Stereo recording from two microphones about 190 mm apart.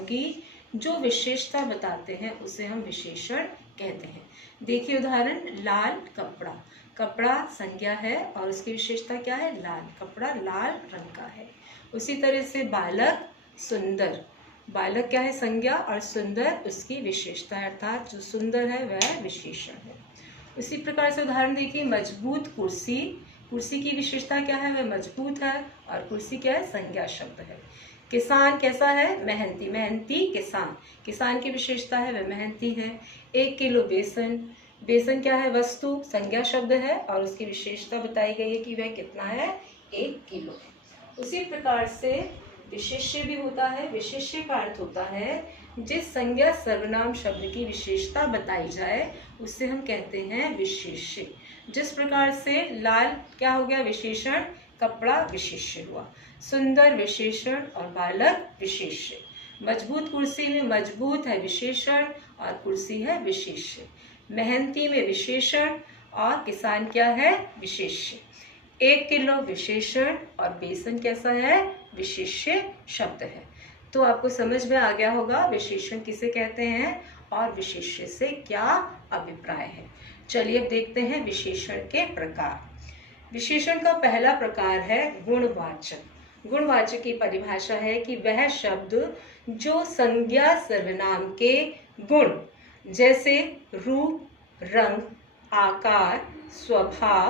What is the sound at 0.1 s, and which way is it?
A woman's voice, 60° left (ahead or behind).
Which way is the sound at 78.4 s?
65° left (ahead or behind).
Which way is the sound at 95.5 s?
65° left (ahead or behind).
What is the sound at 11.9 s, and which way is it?
A woman's voice, 65° left (ahead or behind).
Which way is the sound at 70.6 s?
55° left (ahead or behind).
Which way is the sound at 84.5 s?
65° left (ahead or behind).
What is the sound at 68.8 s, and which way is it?
Speech, 55° left (ahead or behind).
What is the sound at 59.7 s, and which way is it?
Speech, 65° left (ahead or behind).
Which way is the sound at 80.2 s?
60° left (ahead or behind).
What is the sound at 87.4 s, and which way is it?
A woman's voice, 60° left (ahead or behind).